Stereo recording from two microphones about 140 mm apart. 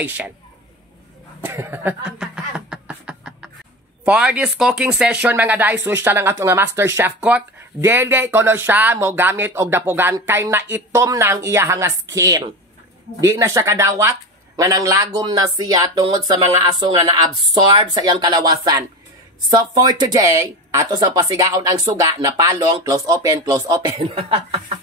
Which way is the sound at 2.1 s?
5° right (ahead or behind).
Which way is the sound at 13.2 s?
25° right (ahead or behind).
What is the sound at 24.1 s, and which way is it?
Speech, 40° right (ahead or behind).